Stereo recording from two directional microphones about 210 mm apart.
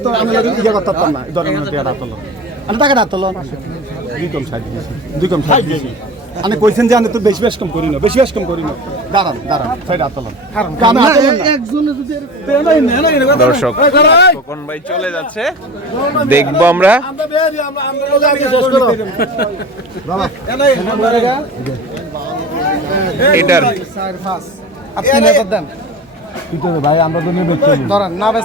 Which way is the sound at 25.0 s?
40° left (ahead or behind).